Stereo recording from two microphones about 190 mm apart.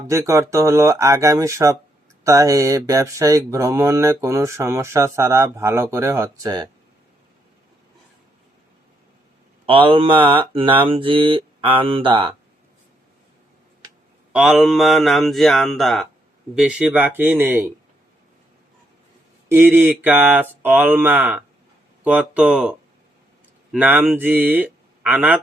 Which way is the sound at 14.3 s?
5° right (ahead or behind).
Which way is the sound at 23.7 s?
10° right (ahead or behind).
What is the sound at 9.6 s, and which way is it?
Speech, 30° right (ahead or behind).